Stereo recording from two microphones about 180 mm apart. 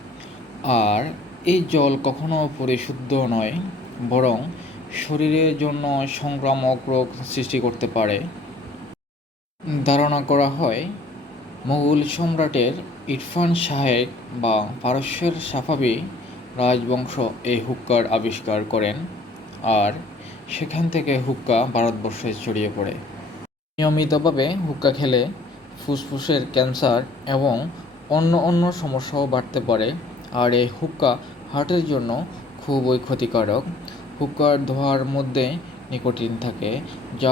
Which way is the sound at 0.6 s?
35° left (ahead or behind).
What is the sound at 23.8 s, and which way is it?
A man's voice, 20° left (ahead or behind).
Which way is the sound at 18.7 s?
35° left (ahead or behind).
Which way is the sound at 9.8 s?
35° left (ahead or behind).